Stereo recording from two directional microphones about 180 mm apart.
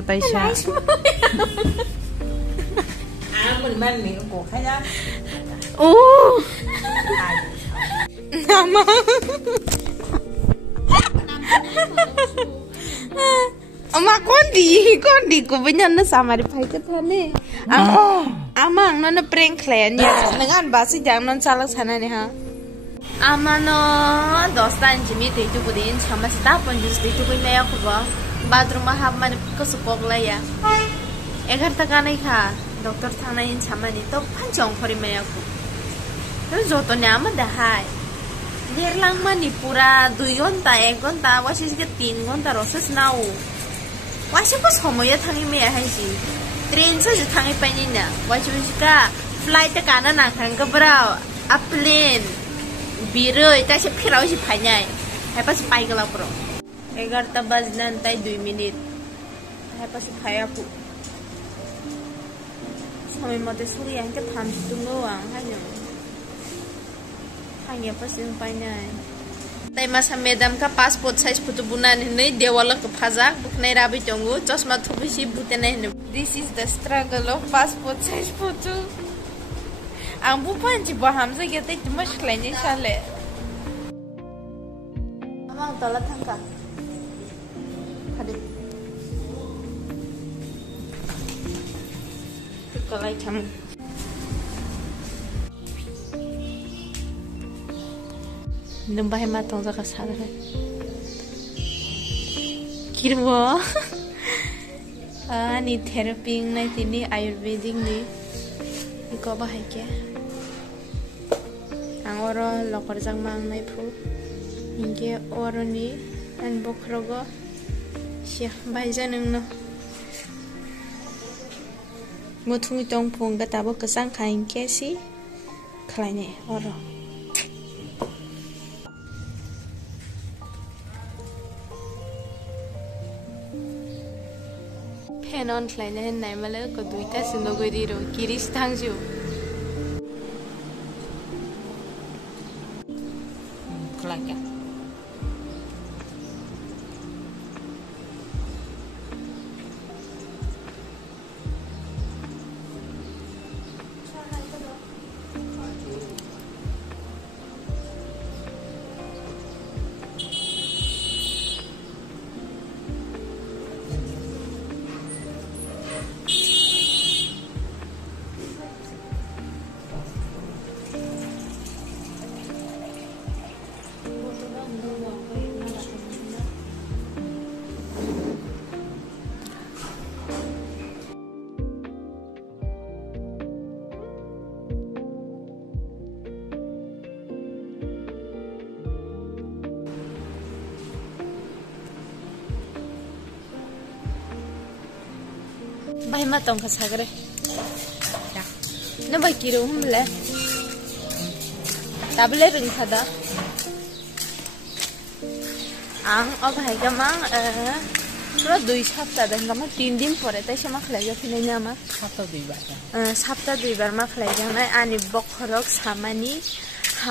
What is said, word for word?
Tay xa à mình mang miệng cuộc hay đó. Ô Nama Ama kondi kondi ko banyan na sama di pai katane. Amang no na prank clan ya. Dengan basi jang non salak sana ni ha. Ama no dostan jimi te tu budin chama sta pon jus te tu ko naya ko ba. Bathroom ma hab man ko supok la ya. Egar ta kanai kha. Doctor thana in chama ni to panchong khori maya ko. Ro joto ne ama da hai. Ler lang mani pura dui gonta ek gonta wasis ke tin gonta roses nau. Wasi ko somoya thangi me hai si. Train sa ju thangi pani na. Wajus ka flight ta kana na khang ka brao. A plane. Biroi ta se phirau si phanyai. Hai pas pai ka la pro. Egarta baznan tai dui minute. Hai pas phaya ku. Somi mate suri ang ka tham tungo ang hanyo. Hanya pasin panyai. Tai masa madam ka passport size photo bunan nei dewala ka phajak buknai rabi tongu chosma thubisi butenai ne. This is the struggle of passport size photo. Ang bu panji ba hamza ge tai tumas khlai sale. Amang tola thangka. Hadi. Kolai cham. Numbai matong zaka sala. Kirbo. Ah ni therapy nai tini ayurvedic ni. Iko bahai ke. Angoro lokor jang mang nai phu. Inge oro ni an bokrogo. Syekh baijanung no. Mutung tong pung ka tabo kesang kain kesi. Klaine oro. Penon klaine nai mala ko duita sindogori ro kiris tangju. Klaka. Bai matong ka sagre. Ya. Na bai kiro humle. Table ring khada. Ang obai ka mang eh pura dui sapta dan kama tin din pore tai sama khlai ga phine nyama sapta dui bar. Eh sapta dui bar ma khlai ga nai ani bokhorok samani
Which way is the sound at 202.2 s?
30° left (ahead or behind).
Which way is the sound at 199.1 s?
25° left (ahead or behind).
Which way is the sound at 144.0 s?
Centre (ahead or behind).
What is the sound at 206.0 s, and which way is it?
Speech, 10° left (ahead or behind).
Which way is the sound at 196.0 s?
30° left (ahead or behind).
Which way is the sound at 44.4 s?
15° left (ahead or behind).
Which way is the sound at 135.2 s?
Centre (ahead or behind).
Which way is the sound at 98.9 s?
Centre (ahead or behind).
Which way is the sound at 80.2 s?
5° left (ahead or behind).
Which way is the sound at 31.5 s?
10° left (ahead or behind).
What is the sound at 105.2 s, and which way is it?
A woman's voice, 5° left (ahead or behind).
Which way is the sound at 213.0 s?
15° left (ahead or behind).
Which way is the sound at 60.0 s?
10° left (ahead or behind).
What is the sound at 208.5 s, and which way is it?
Speech, 5° left (ahead or behind).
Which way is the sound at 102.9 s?
5° left (ahead or behind).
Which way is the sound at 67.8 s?
10° left (ahead or behind).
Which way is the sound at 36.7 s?
10° left (ahead or behind).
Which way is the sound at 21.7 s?
10° left (ahead or behind).